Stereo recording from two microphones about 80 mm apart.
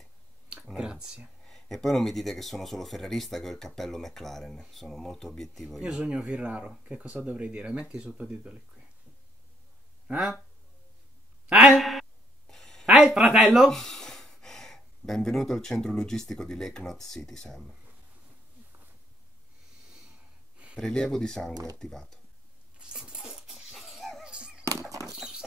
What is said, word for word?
Una... Grazie. E poi non mi dite che sono solo ferrarista, che ho il cappello McLaren, sono molto obiettivo io. Io sogno Ferraro, che cosa dovrei dire? Metti i sottotitoli qui. Eh? Eh? Eh, fratello? Benvenuto al centro logistico di Lake Knot City, Sam. Prelievo di sangue attivato.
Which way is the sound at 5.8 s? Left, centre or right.
Centre.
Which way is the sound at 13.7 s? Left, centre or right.
Centre.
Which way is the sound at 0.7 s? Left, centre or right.
Centre.